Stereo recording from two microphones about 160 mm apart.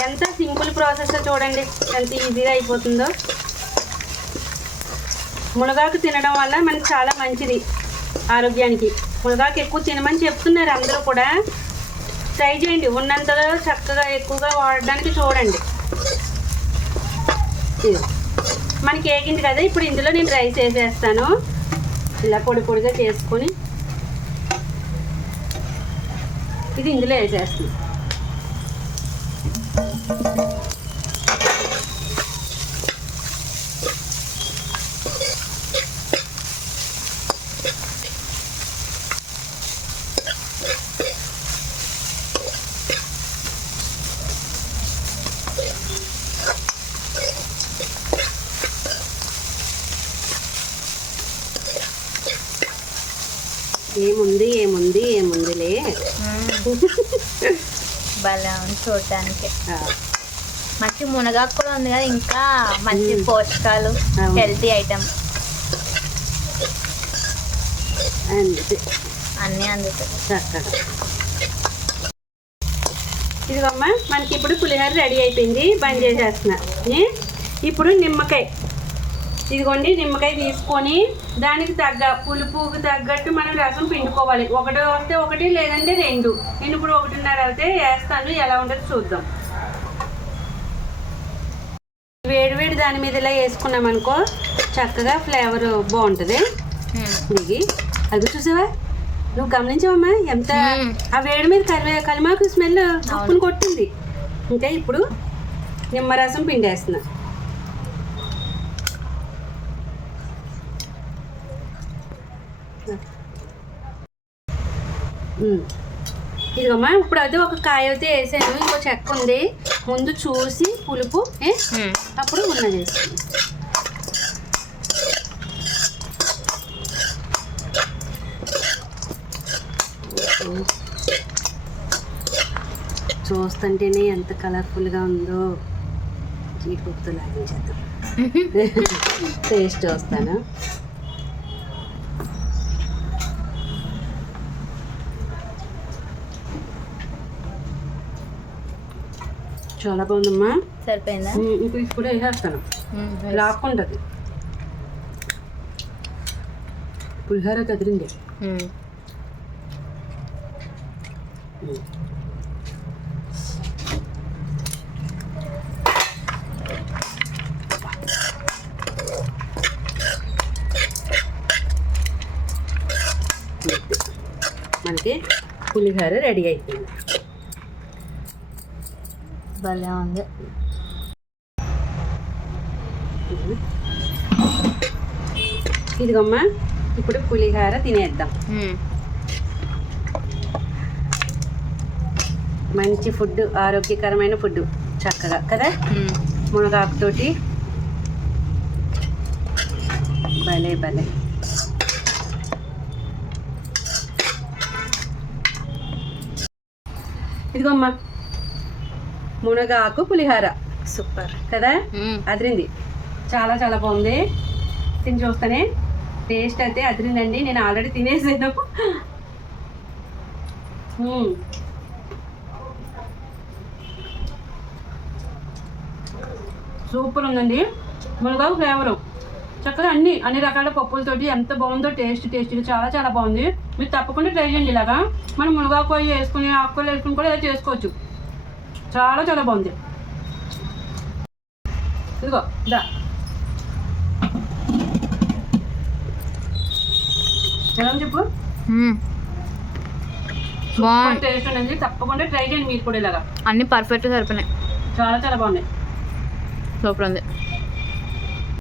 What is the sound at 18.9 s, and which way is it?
A woman's voice, 5° left (ahead or behind).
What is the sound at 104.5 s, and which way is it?
A woman's voice, 5° left (ahead or behind).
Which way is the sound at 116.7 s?
10° left (ahead or behind).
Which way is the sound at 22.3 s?
20° left (ahead or behind).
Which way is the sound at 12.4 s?
5° left (ahead or behind).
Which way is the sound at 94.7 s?
Centre (ahead or behind).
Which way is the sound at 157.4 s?
20° left (ahead or behind).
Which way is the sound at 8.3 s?
5° left (ahead or behind).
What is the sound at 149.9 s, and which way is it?
A woman's voice, centre (ahead or behind).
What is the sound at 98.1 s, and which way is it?
A woman's voice, 5° left (ahead or behind).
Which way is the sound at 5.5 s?
5° left (ahead or behind).